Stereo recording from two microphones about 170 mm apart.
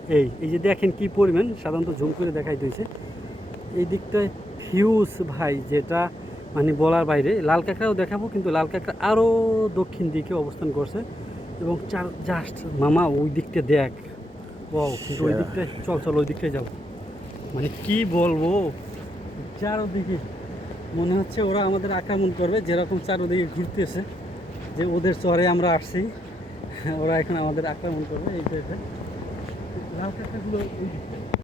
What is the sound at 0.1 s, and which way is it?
Speech, 10° right (ahead or behind).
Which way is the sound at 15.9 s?
5° right (ahead or behind).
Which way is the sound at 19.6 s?
20° left (ahead or behind).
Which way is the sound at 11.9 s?
Centre (ahead or behind).